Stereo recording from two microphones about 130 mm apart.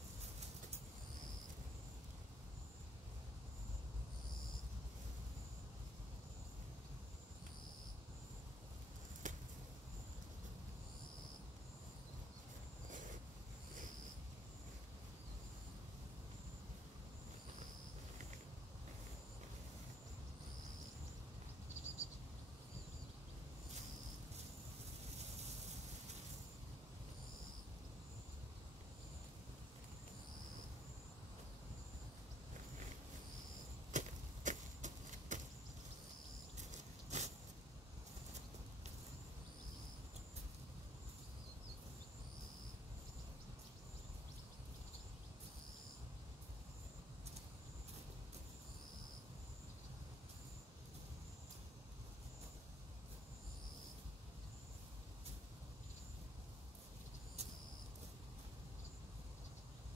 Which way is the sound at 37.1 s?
60° right (ahead or behind).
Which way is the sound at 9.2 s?
80° right.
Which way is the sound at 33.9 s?
70° right (ahead or behind).